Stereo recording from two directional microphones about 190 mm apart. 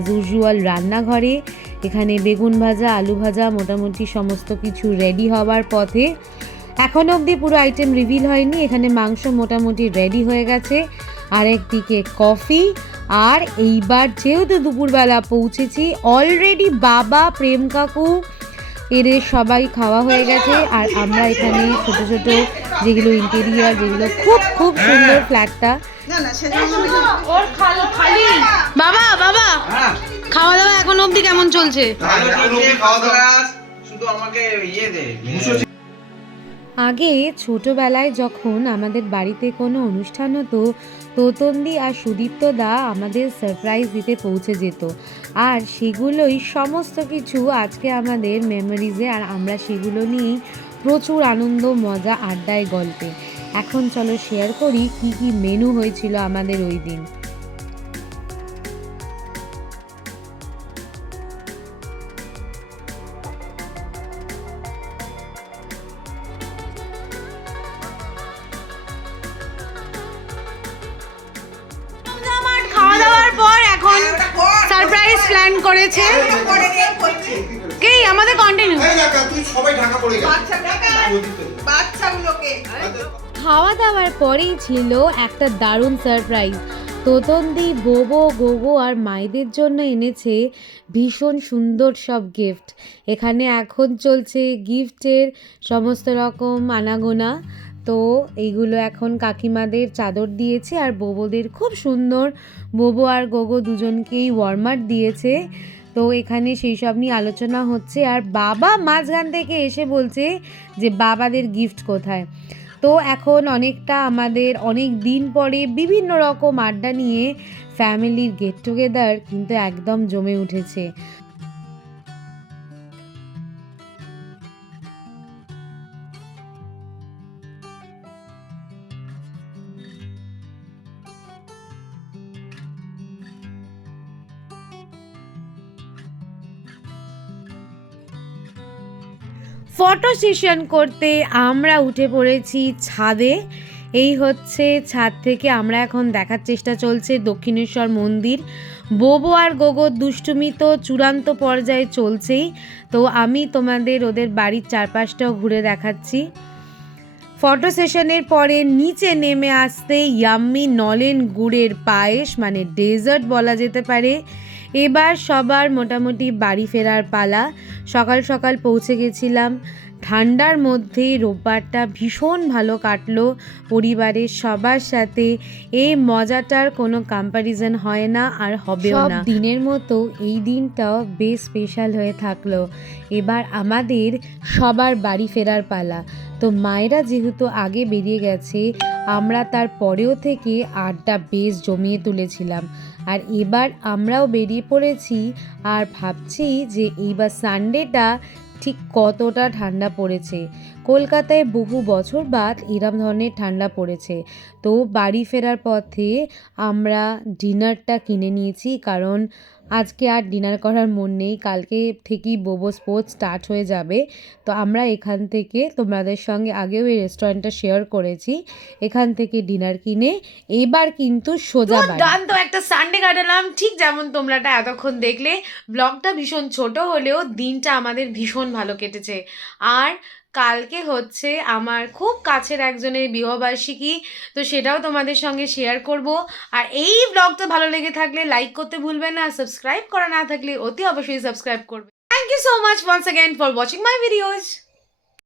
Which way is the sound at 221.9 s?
10° left (ahead or behind).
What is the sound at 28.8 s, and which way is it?
A woman's voice, 20° left (ahead or behind).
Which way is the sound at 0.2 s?
15° right (ahead or behind).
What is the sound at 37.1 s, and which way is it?
A woman's voice, 15° right (ahead or behind).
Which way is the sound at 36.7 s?
30° right (ahead or behind).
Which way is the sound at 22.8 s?
15° right (ahead or behind).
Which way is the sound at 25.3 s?
20° right (ahead or behind).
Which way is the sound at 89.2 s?
25° right (ahead or behind).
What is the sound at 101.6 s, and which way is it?
Speech, 20° right (ahead or behind).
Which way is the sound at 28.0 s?
25° right (ahead or behind).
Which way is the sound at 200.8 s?
15° right (ahead or behind).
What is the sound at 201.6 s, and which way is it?
Speech, centre (ahead or behind).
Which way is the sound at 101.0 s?
5° right (ahead or behind).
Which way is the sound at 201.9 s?
15° right (ahead or behind).